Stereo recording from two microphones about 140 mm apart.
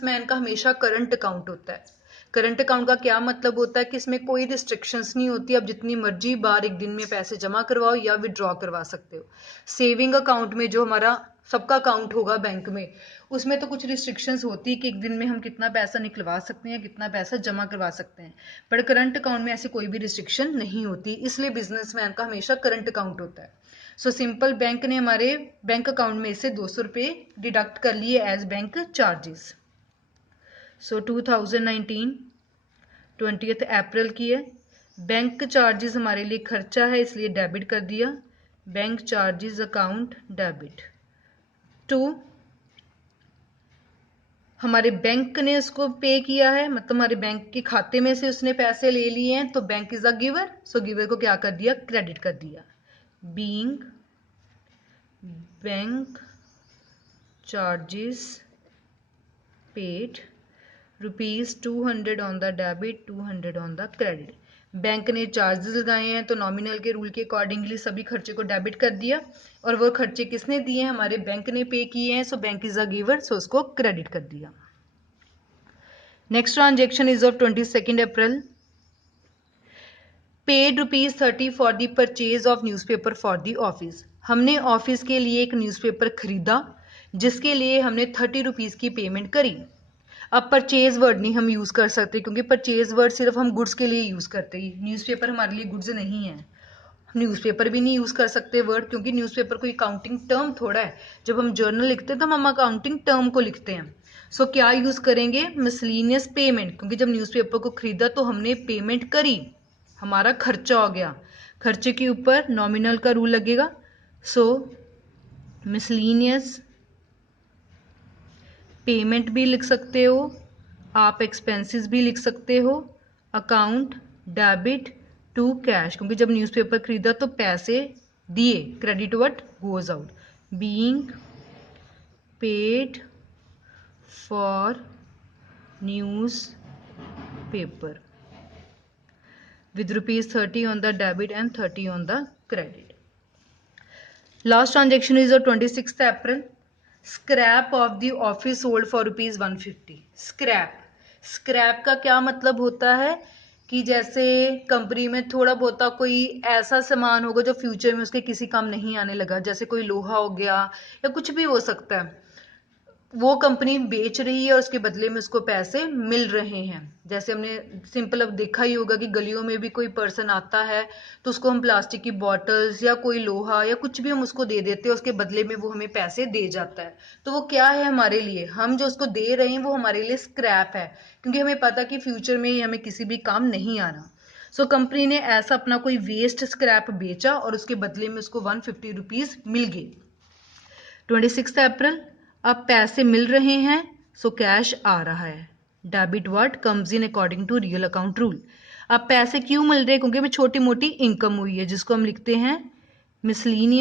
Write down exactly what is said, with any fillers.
Man का हमेशा current account होता है। करंट अकाउंट का क्या मतलब होता है कि इसमें कोई रिस्ट्रिक्शंस नहीं होती, आप जितनी मर्जी बार एक दिन में पैसे जमा करवाओ या विड्रॉ करवा सकते हो। सेविंग अकाउंट में जो हमारा सबका अकाउंट होगा बैंक में, उसमें तो कुछ रिस्ट्रिक्शंस होती है कि एक दिन में हम कितना पैसा निकलवा सकते हैं, कितना पैसा जमा करवा सकते हैं, बट करंट अकाउंट में ऐसी कोई भी रिस्ट्रिक्शन नहीं होती, इसलिए बिजनेसमैन का हमेशा करंट अकाउंट होता है। सो सिंपल, बैंक ने हमारे बैंक अकाउंट में से दो सौ रुपये डिडक्ट कर लिए एज बैंक चार्जेस। सो टू थाउजेंड नाइनटीन ट्वेंटियथ अप्रैल की है, बैंक चार्जेस हमारे लिए खर्चा है इसलिए डेबिट कर दिया, bank charges account debit to, हमारे बैंक ने उसको पे किया है, मतलब हमारे बैंक के खाते में से उसने पैसे ले लिए हैं, तो bank is a giver, so giver को क्या कर दिया, क्रेडिट कर दिया। Being bank charges paid rupees two hundred on the debit, two hundred on the credit. Bank ने चार्जेस लगाए हैं तो नॉमिनल के रूल के अकॉर्डिंगली सभी खर्चे को डेबिट कर दिया, और वो खर्चे किसने दिए हैं, हमारे बैंक ने पे किए हैं, so bank is a giver, सो उसको क्रेडिट कर दिया। Next transaction is of twenty second April, paid rupees thirty for the purchase of newspaper for the office. हमने ऑफिस के लिए एक न्यूज़पेपर खरीदा जिसके लिए हमने थर्टी रुपीज की पेमेंट करी। अब परचेज वर्ड नहीं हम यूज़ कर सकते क्योंकि परचेज वर्ड सिर्फ हम गुड्स के लिए यूज़ करते हैं, न्यूज़पेपर हमारे लिए गुड्स नहीं है। न्यूज़पेपर भी नहीं यूज़ कर सकते वर्ड, क्योंकि न्यूज़पेपर कोई अकाउंटिंग टर्म थोड़ा है, जब हम जर्नल लिखते हैं तो हम अकाउंटिंग टर्म को लिखते हैं। सो so, क्या यूज़ करेंगे, मिसलिनियस पेमेंट, क्योंकि जब न्यूज़पेपर को खरीदा तो हमने पेमेंट करी, हमारा खर्चा हो गया, खर्चे के ऊपर नॉमिनल का रूल लगेगा। सो मिसलिनियस पेमेंट भी लिख सकते हो आप, एक्सपेंसेस भी लिख सकते हो, अकाउंट डेबिट टू कैश, क्योंकि जब न्यूज़पेपर खरीदा तो पैसे दिए, credit what goes out. Being paid for news paper with rupees thirty on the debit and thirty on the credit. Last transaction is on twenty-sixth April. Scrap of the office sold for rupees one fifty. Scrap. Scrap का क्या मतलब होता है कि जैसे company में थोड़ा बहुत कोई ऐसा सामान होगा जो फ्यूचर में उसके किसी काम नहीं आने लगा, जैसे कोई लोहा हो गया या कुछ भी हो सकता है, वो कंपनी बेच रही है और उसके बदले में उसको पैसे मिल रहे हैं। जैसे हमने सिंपल अब देखा ही होगा कि गलियों में भी कोई पर्सन आता है तो उसको हम प्लास्टिक की बॉटल्स या कोई लोहा या कुछ भी हम उसको दे देते हैं, उसके बदले में वो हमें पैसे दे जाता है। तो वो क्या है हमारे लिए, हम जो उसको दे रहे हैं वो हमारे लिए स्क्रैप है, क्योंकि हमें पता कि फ्यूचर में हमें किसी भी काम नहीं आना। सो कंपनी ने ऐसा अपना कोई वेस्ट स्क्रैप बेचा और उसके बदले में उसको वन फिफ्टी रुपीज मिल गए। ट्वेंटी सिक्स अप्रैल, अब पैसे मिल रहे हैं, सो कैश आ रहा है। Debit word comes in according to real account rule. अब पैसे क्यों मिल रहे हैं, क्योंकि हमें छोटी मोटी इनकम हुई है, जिसको हम लिखते हैं मिसलिनियस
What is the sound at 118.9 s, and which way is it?
A woman's voice, 55° right (ahead or behind).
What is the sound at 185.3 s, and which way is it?
Speech, 50° right (ahead or behind).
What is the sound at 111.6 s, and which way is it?
A woman's voice, 60° right (ahead or behind).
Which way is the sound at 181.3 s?
25° right (ahead or behind).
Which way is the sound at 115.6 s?
60° right (ahead or behind).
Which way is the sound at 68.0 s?
45° right (ahead or behind).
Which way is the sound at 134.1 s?
55° right (ahead or behind).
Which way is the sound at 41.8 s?
45° right (ahead or behind).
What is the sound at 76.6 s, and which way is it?
A woman's voice, 40° right (ahead or behind).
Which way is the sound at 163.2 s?
25° right (ahead or behind).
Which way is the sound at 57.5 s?
45° right (ahead or behind).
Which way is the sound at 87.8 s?
35° right (ahead or behind).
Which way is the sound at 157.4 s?
55° right (ahead or behind).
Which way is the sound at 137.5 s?
50° right (ahead or behind).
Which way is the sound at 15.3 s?
55° right (ahead or behind).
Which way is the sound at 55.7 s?
45° right (ahead or behind).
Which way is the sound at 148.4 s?
25° right (ahead or behind).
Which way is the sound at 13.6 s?
35° right (ahead or behind).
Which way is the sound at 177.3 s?
35° right (ahead or behind).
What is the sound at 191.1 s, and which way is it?
A woman's voice, 65° right (ahead or behind).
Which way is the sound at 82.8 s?
20° right (ahead or behind).